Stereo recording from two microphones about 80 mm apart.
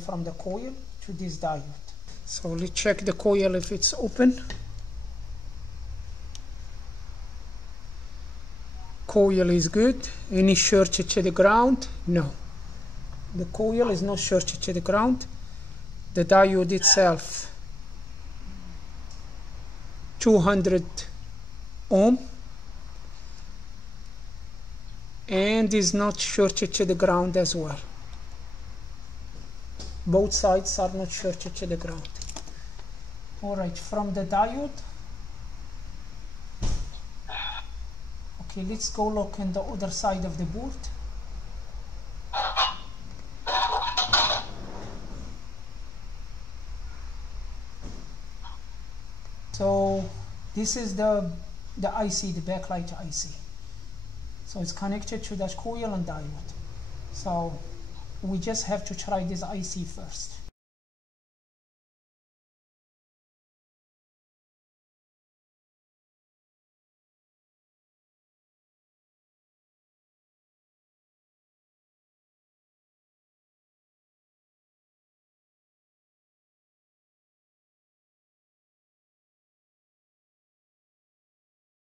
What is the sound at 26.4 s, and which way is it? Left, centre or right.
Speech, left.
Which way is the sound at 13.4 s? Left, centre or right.
Left.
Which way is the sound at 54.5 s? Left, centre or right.
Left.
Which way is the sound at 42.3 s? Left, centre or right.
Left.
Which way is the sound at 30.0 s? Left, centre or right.
Left.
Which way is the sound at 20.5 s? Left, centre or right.
Centre.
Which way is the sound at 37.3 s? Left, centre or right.
Left.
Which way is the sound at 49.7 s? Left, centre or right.
Left.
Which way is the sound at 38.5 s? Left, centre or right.
Left.